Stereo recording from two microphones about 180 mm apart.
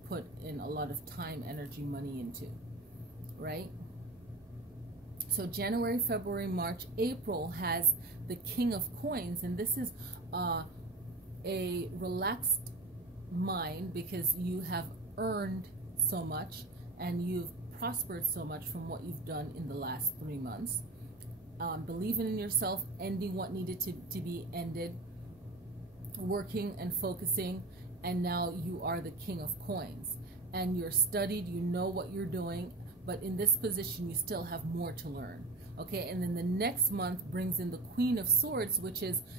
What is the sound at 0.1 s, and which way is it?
Speech, 60° right (ahead or behind).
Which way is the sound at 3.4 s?
90° right.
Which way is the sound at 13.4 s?
60° right (ahead or behind).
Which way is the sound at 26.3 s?
60° right (ahead or behind).